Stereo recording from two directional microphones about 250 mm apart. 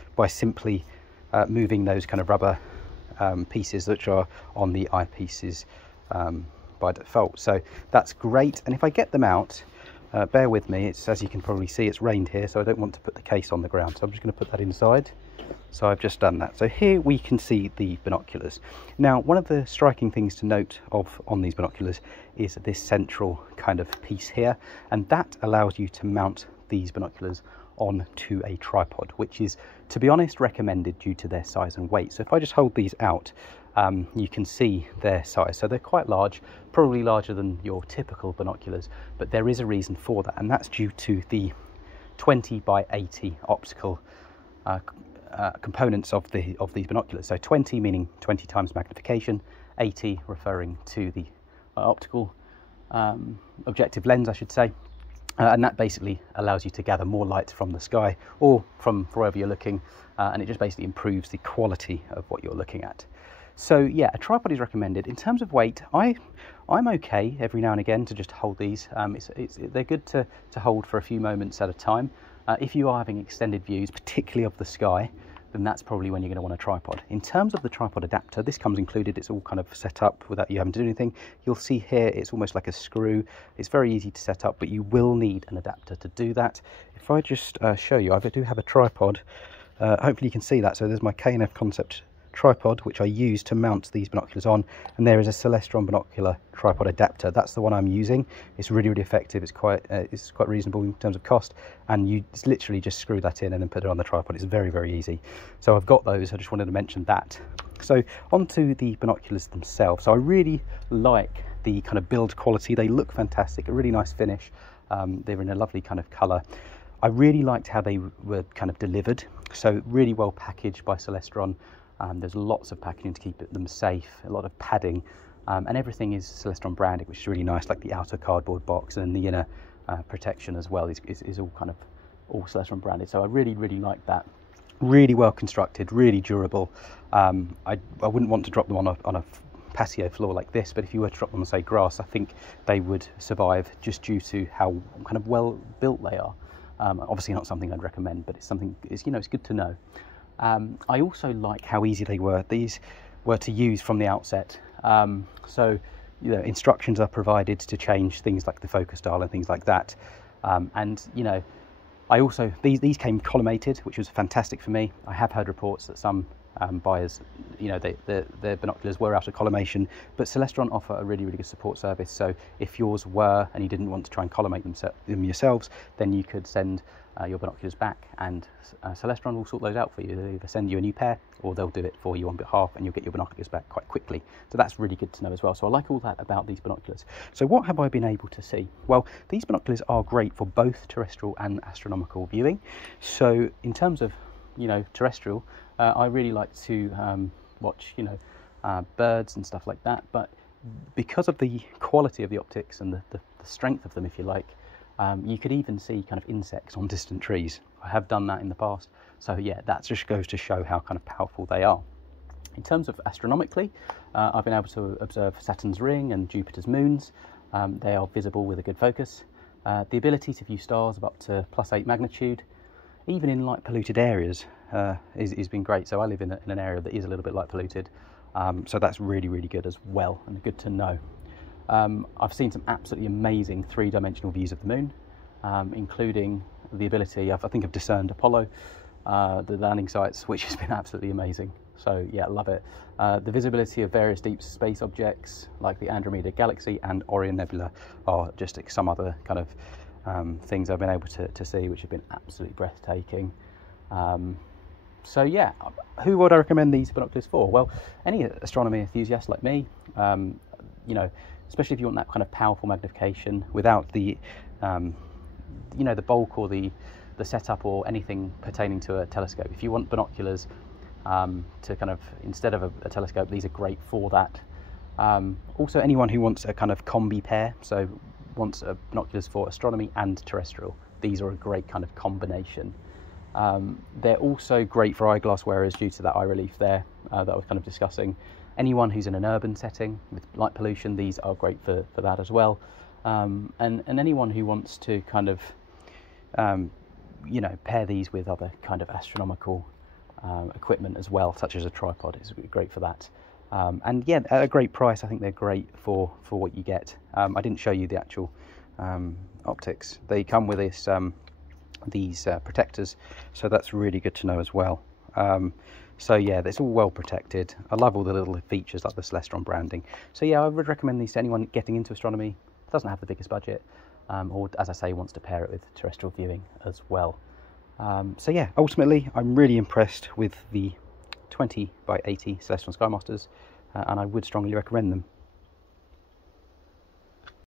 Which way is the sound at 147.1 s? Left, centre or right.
Centre.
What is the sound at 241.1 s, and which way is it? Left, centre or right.
Speech, centre.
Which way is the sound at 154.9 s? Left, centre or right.
Centre.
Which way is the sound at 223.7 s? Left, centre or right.
Centre.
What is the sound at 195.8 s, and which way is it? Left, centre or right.
Speech, centre.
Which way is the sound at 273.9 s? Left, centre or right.
Centre.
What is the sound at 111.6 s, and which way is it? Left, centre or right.
Speech, centre.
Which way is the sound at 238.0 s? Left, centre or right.
Centre.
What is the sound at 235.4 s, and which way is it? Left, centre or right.
Speech, centre.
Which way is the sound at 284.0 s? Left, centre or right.
Centre.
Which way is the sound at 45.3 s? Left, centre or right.
Centre.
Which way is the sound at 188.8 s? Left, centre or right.
Centre.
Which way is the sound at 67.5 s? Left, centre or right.
Centre.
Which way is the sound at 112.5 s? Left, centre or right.
Centre.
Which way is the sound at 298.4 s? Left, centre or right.
Centre.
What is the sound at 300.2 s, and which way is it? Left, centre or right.
Speech, left.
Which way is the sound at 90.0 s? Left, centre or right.
Centre.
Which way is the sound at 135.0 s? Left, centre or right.
Centre.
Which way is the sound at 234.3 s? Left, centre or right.
Centre.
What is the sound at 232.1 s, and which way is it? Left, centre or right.
Speech, centre.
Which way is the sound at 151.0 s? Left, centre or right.
Centre.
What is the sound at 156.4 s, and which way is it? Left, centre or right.
Speech, centre.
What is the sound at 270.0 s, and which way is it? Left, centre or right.
Speech, centre.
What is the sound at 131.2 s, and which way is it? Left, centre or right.
Speech, centre.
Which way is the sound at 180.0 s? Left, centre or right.
Centre.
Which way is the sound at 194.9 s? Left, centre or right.
Centre.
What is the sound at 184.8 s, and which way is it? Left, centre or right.
Speech, centre.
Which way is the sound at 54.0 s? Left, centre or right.
Centre.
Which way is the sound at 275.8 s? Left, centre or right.
Centre.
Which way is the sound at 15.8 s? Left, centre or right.
Centre.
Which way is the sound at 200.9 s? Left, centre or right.
Centre.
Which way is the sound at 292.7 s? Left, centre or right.
Centre.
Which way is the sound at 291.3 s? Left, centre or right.
Left.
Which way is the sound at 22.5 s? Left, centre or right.
Centre.